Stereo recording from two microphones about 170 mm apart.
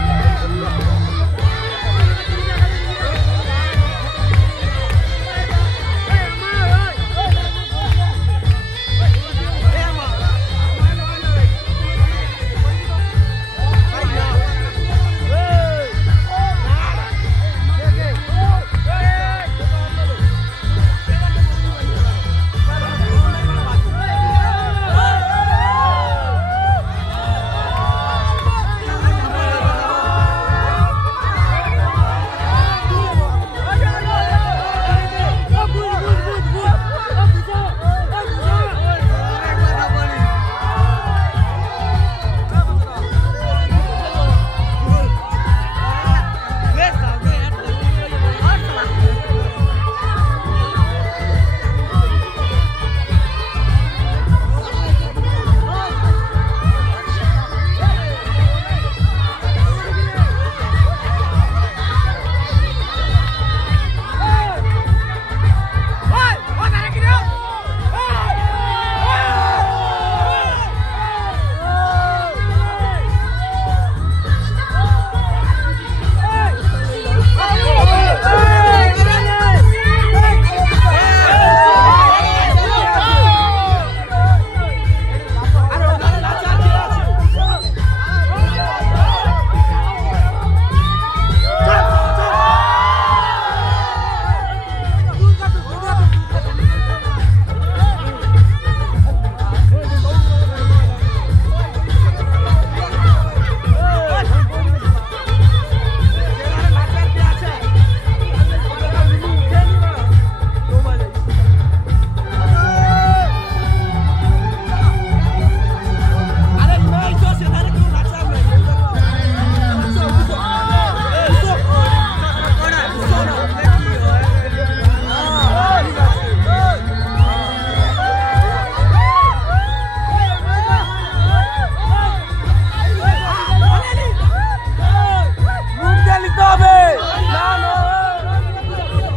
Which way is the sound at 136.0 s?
15° left (ahead or behind).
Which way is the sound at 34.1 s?
20° left (ahead or behind).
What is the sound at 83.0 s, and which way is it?
Music, 10° right (ahead or behind).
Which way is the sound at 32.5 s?
30° left (ahead or behind).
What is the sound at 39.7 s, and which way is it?
Music, 70° left (ahead or behind).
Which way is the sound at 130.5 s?
25° left (ahead or behind).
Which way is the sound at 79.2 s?
15° left (ahead or behind).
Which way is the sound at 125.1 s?
20° left (ahead or behind).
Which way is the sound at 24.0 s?
25° left (ahead or behind).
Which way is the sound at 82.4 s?
25° left (ahead or behind).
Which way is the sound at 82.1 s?
40° left (ahead or behind).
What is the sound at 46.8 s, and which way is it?
Music, 50° left (ahead or behind).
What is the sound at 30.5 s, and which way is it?
Music, 30° left (ahead or behind).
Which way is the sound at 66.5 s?
10° left (ahead or behind).